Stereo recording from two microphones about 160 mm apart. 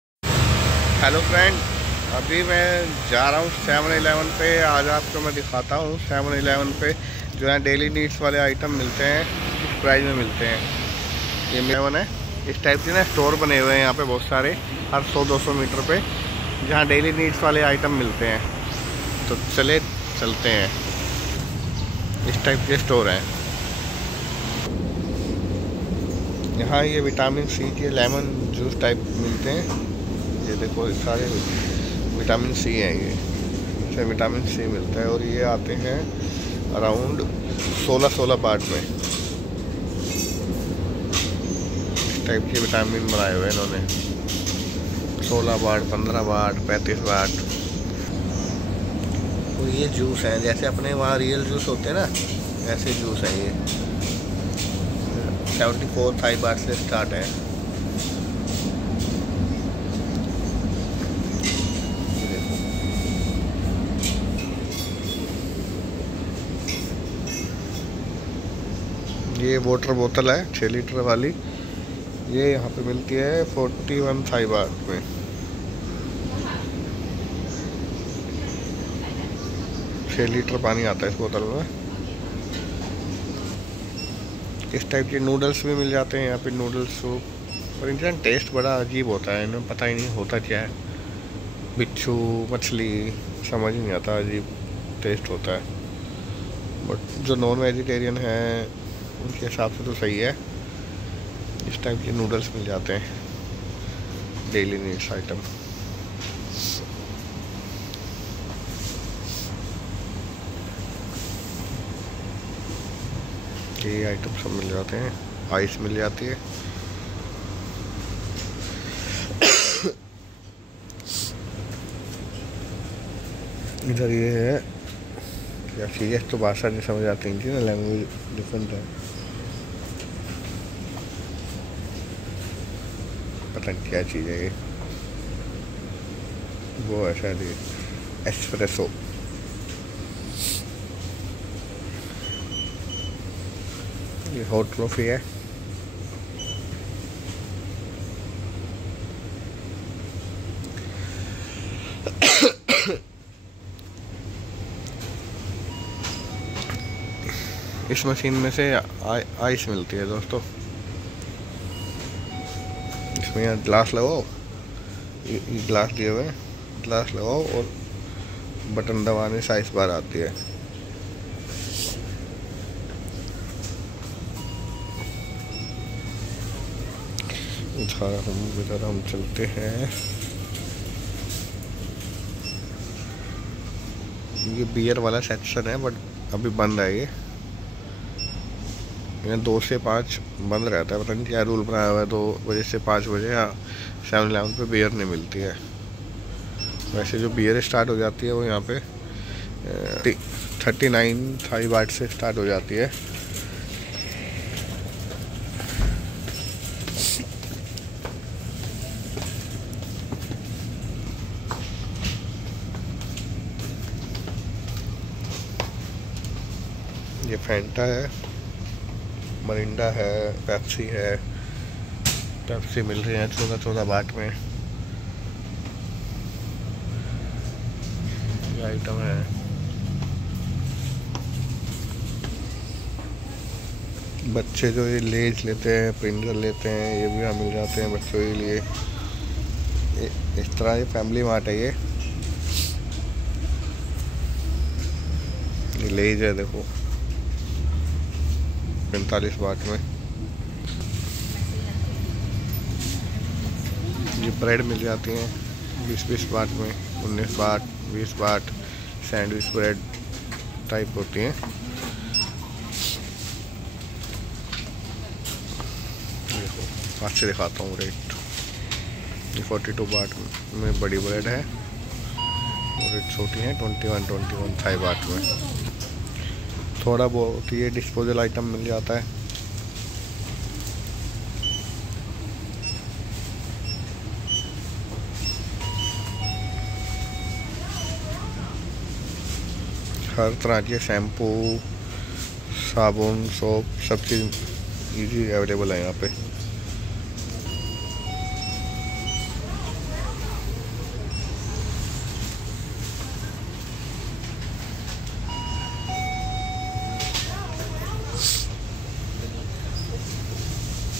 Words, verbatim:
Hello friend, अभी मैं जा रहा हूँ सेवन इलेवन पे। आज आपको मैं दिखाता हूँ सेवन इलेवन पे जो है डेली नीड्स वाले आइटम मिलते हैं, किस प्राइस में मिलते हैं। ये सेवन है, इस टाइप के ना स्टोर बने हुए हैं यहाँ पे बहुत सारे, हर सौ दो सौ मीटर पे, जहाँ डेली नीड्स वाले आइटम मिलते हैं। तो चले चलते हैं, इस टाइप के स्टोर हैं यहाँ। ये विटामिन सी के लेमन जूस टाइप मिलते हैं। ये देखो सारे विटामिन सी हैं, ये इससे विटामिन सी मिलता है। और ये आते हैं अराउंड सोलह सोलह बाट में। इस टाइप के विटामिन बनाए हुए हैं इन्होंने, सोलह बाट, पंद्रह बाट, पैंतीस बाट। और ये जूस हैं, जैसे अपने वहाँ रियल जूस होते हैं ना, ऐसे जूस हैं ये। सेवेंटी फोर थाई बाट से स्टार्ट है। ये वाटर बोतल है छः लीटर वाली, ये यहाँ पे मिलती है फोर्टी वन थाई बाट में। छः लीटर पानी आता है इस बोतल में। इस टाइप के नूडल्स भी मिल जाते हैं यहाँ पे, नूडल्स सूप। और इनका टेस्ट बड़ा अजीब होता है, इन्हें पता ही नहीं होता क्या है। बिच्छू मछली समझ नहीं आता, अजीब टेस्ट होता है। बट जो नॉन वेजिटेरियन है उनके हिसाब से तो सही है। इस टाइप के नूडल्स मिल जाते हैं, डेली नीड्स आइटम। ये आइटम सब मिल जाते हैं, आइस मिल जाती है। इधर ये है क्या सीरियस, तो भाषा नहीं समझ आती इनकी ना, लैंग्वेज डिफरेंट है, पता नहीं क्या चीज़ है ये। वो है शायद ये एस्प्रेसो। ये हॉट कॉफ़ी है। इस मशीन में से आ, आइस मिलती है दोस्तों। इसमें ग्लास लगाओ, ये ग्लास दिए हुए हैं, ग्लास लगाओ और बटन दबाने साइज बार आती है। इधर हम इधर हम चलते हैं। ये बियर वाला सेक्शन है बट अभी बंद है। ये यहाँ दो से पाँच बंद रहता है, पता नहीं क्या रूल बनाया हुआ है। दो बजे से पाँच बजे या सेवन इलेवन पे बियर नहीं मिलती है। वैसे जो बियर स्टार्ट हो जाती है वो यहाँ पे थर्टी नाइन थाई बाट से स्टार्ट हो जाती है। ये फैंटा है, मरिंडा है, पेप्सी है। पेप्सी मिल रही है चौदह चौदह बाट में। ये आइटम है। बच्चे जो ये लेज लेते हैं, प्रिंगर लेते हैं, ये भी यहाँ मिल जाते हैं बच्चों के लिए। इस तरह ये फैमिली मार्ट है। ये ये लेज है, देखो पैंतालीस बाट में। ये ब्रेड मिल जाती हैं बीस बीस बाट में, उन्नीस बाट, बीस बाट। सैंडविच ब्रेड टाइप होती हैं। देखो आज से दिखाता हूँ रेट। ये फोर्टी टू बाट में बड़ी ब्रेड है और ये छोटी है twenty one twenty one Thai बाट में। थोड़ा बहुत ये डिस्पोजल आइटम मिल जाता है। हर तरह के शैम्पू, साबुन, सोप सब चीज़ इजी अवेलेबल है यहाँ पे।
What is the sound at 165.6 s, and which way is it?
Speech, 5° left (ahead or behind).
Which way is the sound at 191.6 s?
5° left (ahead or behind).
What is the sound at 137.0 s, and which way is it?
Speech, 10° left (ahead or behind).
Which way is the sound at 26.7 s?
10° left (ahead or behind).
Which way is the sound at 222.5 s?
Centre (ahead or behind).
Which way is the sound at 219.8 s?
15° left (ahead or behind).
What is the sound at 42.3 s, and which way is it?
Speech, 5° right (ahead or behind).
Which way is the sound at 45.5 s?
Centre (ahead or behind).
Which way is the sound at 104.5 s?
5° right (ahead or behind).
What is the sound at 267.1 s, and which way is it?
Speech, centre (ahead or behind).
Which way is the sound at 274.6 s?
Centre (ahead or behind).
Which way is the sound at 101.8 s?
Centre (ahead or behind).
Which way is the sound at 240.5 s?
20° left (ahead or behind).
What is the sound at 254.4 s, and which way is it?
Speech, 5° right (ahead or behind).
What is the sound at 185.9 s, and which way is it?
Speech, 10° right (ahead or behind).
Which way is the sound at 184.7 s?
10° left (ahead or behind).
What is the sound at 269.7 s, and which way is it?
Speech, 5° left (ahead or behind).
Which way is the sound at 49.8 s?
5° right (ahead or behind).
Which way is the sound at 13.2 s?
15° right (ahead or behind).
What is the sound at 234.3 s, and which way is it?
Speech, centre (ahead or behind).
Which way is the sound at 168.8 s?
20° left (ahead or behind).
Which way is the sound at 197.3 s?
15° left (ahead or behind).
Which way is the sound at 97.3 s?
Centre (ahead or behind).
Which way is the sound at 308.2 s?
10° left (ahead or behind).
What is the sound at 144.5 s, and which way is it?
Speech, 15° left (ahead or behind).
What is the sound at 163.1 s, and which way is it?
Speech, 10° left (ahead or behind).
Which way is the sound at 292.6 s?
5° left (ahead or behind).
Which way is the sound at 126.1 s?
5° left (ahead or behind).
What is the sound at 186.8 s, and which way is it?
Speech, 5° left (ahead or behind).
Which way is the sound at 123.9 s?
15° left (ahead or behind).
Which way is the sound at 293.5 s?
5° right (ahead or behind).